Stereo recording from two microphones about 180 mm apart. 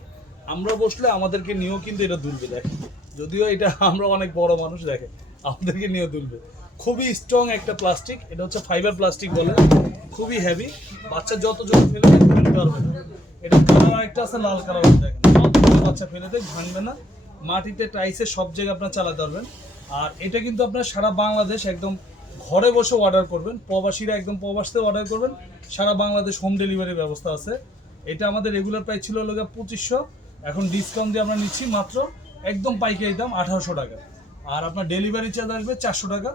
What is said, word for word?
আমরা বসলে আমাদেরকে নিয়েও কিন্তু এটা দুলবে, দেখেন যদিও এটা আমরা অনেক বড় মানুষ, দেখেন আমাদেরকে নিয়েও দুলবে। খুবই স্ট্রং একটা প্লাস্টিক, এটা হচ্ছে ফাইবার প্লাস্টিক বলে, খুবই হেভি, বাচ্চা যত জোরে ফেলে ফেলতে পারবে না। এটা কালার একটা আছে লাল কালার, দেখেন বাচ্চা ফেলে দেয় ভাঙবে না, মাটিতে টাইসে সব জায়গায় আপনার চালাতে পারবেন। আর এটা কিন্তু আপনার সারা বাংলাদেশ একদম ঘরে বসে অর্ডার করবেন, প্রবাসীরা একদম প্রবাসতে অর্ডার করবেন, সারা বাংলাদেশ হোম ডেলিভারির ব্যবস্থা আছে। এটা আমাদের রেগুলার প্রাইস ছিল হলো পঁচিশশো, এখন ডিসকাউন্ট দিয়ে আমরা নিচ্ছি মাত্র একদম পাইকারি দাম আঠারোশো টাকা। আর আপনার ডেলিভারি চার্জ আসবে চারশো টাকা।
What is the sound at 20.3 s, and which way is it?
A man's voice, 40° left (ahead or behind).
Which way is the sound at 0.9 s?
50° left (ahead or behind).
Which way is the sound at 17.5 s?
40° left (ahead or behind).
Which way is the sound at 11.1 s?
60° left (ahead or behind).